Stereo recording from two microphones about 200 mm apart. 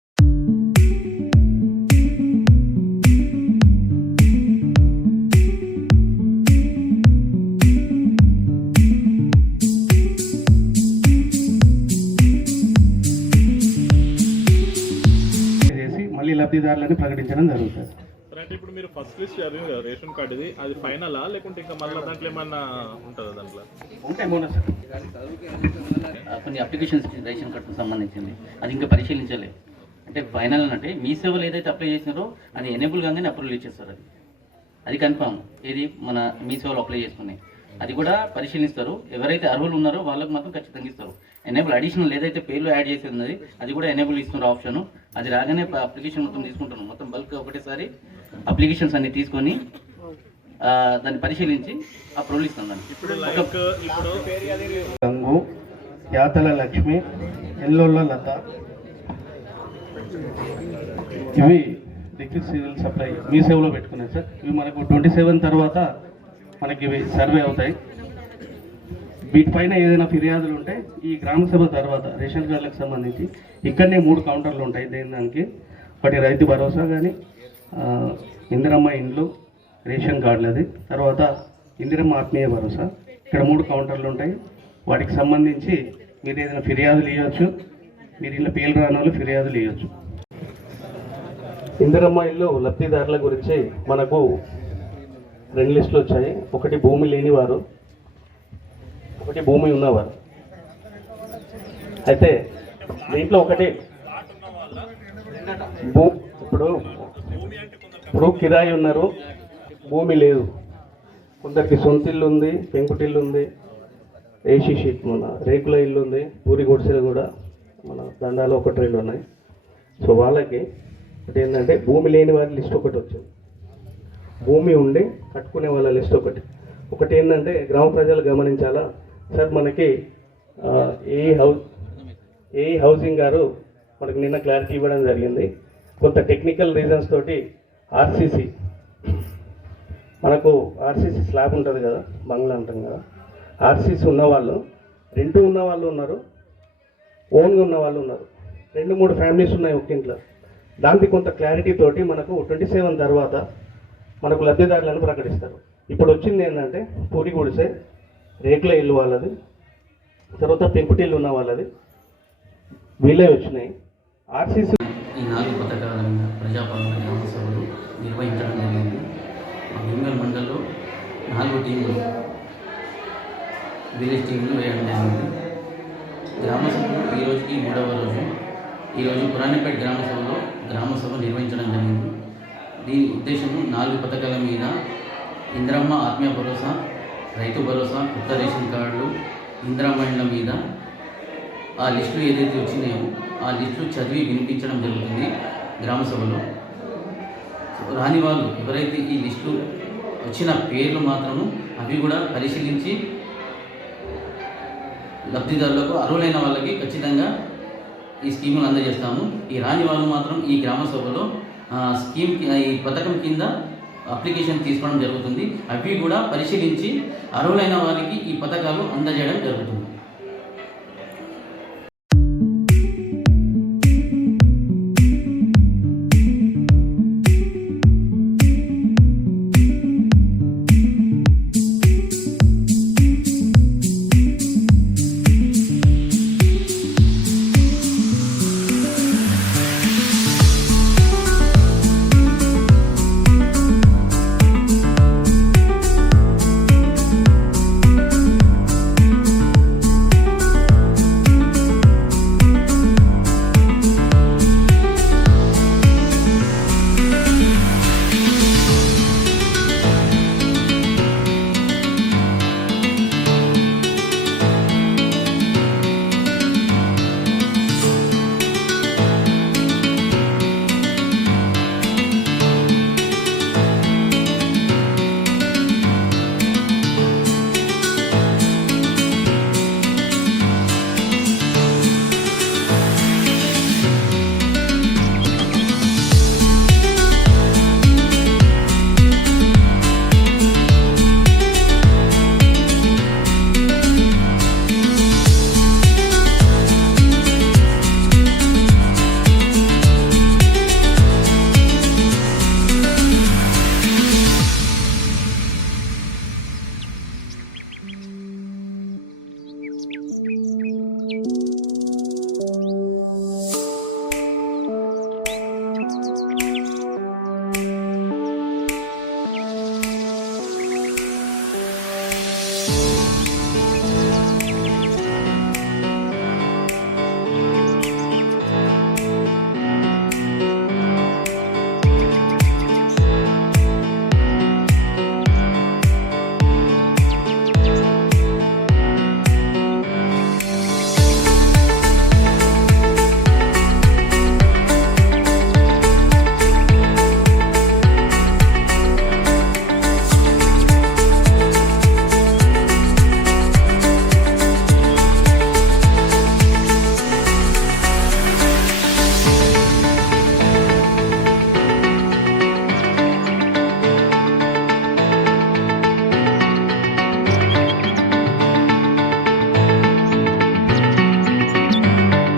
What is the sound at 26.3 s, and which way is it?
Speech, 75° right (ahead or behind).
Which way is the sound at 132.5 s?
35° left (ahead or behind).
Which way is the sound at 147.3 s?
40° left (ahead or behind).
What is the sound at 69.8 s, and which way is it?
A man's voice, 85° right.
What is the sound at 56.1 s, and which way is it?
A man's voice, 80° right.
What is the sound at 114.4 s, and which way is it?
Speech, 35° left (ahead or behind).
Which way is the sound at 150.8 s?
40° left (ahead or behind).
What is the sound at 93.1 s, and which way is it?
A man's voice, 25° left (ahead or behind).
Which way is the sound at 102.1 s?
25° left (ahead or behind).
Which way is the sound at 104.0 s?
70° right (ahead or behind).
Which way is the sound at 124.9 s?
40° left (ahead or behind).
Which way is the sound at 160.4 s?
35° left (ahead or behind).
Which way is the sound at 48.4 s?
80° right.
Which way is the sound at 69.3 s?
85° right.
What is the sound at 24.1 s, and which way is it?
Speech, 65° right (ahead or behind).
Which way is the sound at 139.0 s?
35° left (ahead or behind).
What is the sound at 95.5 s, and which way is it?
A man's voice, 25° left (ahead or behind).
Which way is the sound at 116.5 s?
30° left (ahead or behind).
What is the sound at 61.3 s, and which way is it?
A man's voice, 70° right (ahead or behind).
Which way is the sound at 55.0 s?
60° right (ahead or behind).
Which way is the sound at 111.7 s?
20° left (ahead or behind).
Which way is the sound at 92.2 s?
20° left (ahead or behind).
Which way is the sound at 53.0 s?
20° left (ahead or behind).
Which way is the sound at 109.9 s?
25° left (ahead or behind).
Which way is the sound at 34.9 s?
70° right (ahead or behind).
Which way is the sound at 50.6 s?
70° right (ahead or behind).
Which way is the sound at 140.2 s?
35° left (ahead or behind).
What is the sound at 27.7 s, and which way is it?
Speech, 65° right (ahead or behind).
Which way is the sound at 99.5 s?
25° left (ahead or behind).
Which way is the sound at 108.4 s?
25° left (ahead or behind).